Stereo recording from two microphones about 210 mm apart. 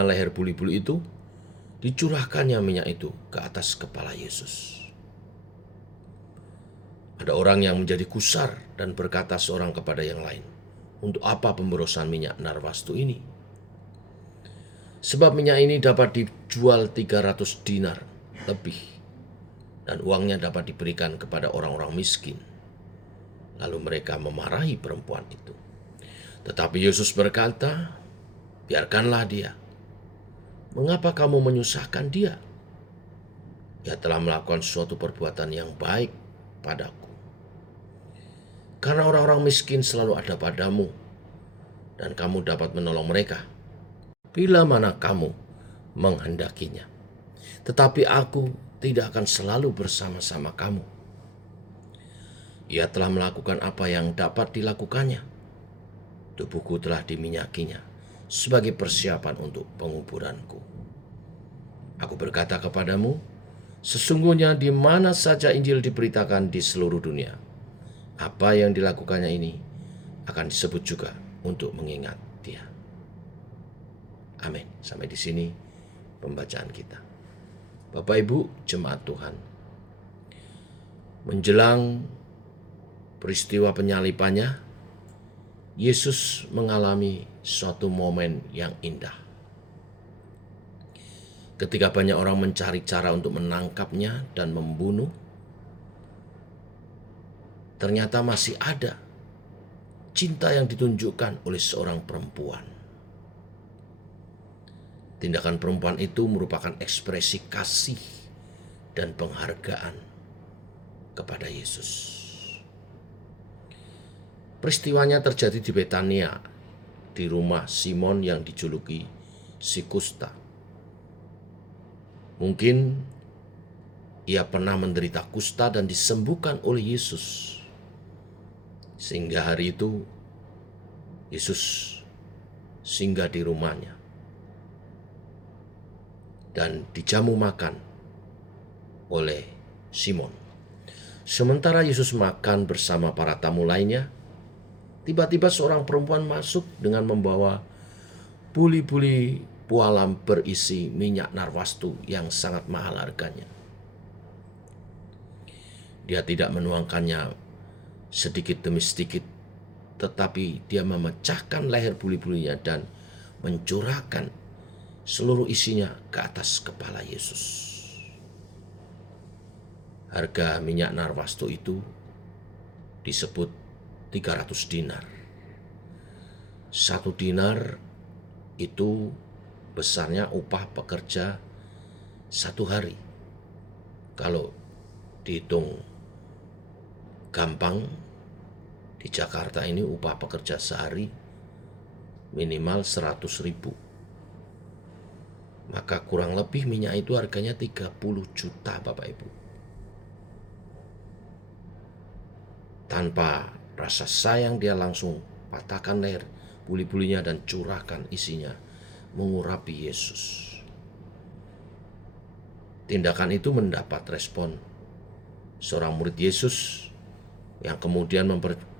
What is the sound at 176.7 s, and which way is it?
Speech, 75° left (ahead or behind).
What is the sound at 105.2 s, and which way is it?
Speech, 85° left.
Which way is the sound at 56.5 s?
45° left (ahead or behind).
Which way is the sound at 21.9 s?
80° left.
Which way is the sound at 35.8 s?
40° left (ahead or behind).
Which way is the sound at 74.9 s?
80° left.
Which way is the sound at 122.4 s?
80° left.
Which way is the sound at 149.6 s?
80° left.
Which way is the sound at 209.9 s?
80° left.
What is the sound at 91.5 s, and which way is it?
Speech, 80° left.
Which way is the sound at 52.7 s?
80° left.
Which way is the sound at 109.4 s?
85° left.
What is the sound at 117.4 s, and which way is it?
Speech, 85° left.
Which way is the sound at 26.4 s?
80° left.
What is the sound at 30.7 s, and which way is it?
Speech, 75° left (ahead or behind).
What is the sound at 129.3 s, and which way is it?
Speech, 85° left.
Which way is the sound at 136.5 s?
85° left.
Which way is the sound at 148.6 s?
45° left (ahead or behind).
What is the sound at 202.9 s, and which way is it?
Speech, 80° left.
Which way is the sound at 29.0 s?
80° left.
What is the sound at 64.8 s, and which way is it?
Speech, 45° left (ahead or behind).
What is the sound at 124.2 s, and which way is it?
Speech, 80° left.